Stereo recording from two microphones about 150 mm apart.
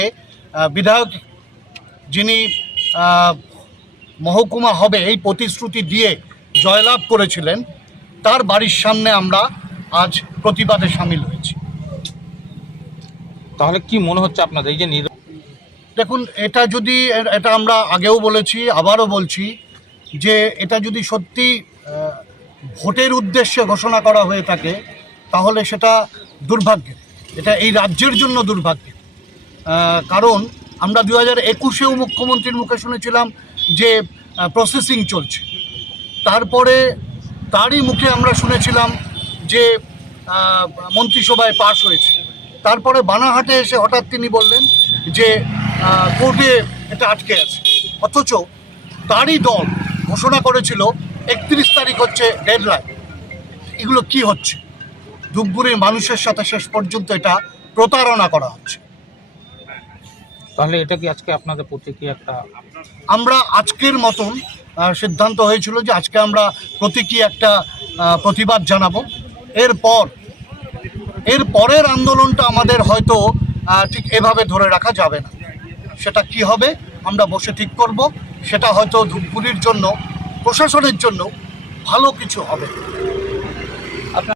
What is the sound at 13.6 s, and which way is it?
A man's voice, 45° left (ahead or behind).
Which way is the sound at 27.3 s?
55° left (ahead or behind).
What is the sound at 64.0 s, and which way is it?
Speech, 20° left (ahead or behind).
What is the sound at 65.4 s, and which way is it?
Speech, 50° left (ahead or behind).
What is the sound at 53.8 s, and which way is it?
Speech, 15° left (ahead or behind).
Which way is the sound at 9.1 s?
10° left (ahead or behind).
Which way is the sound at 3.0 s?
15° left (ahead or behind).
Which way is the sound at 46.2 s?
45° left (ahead or behind).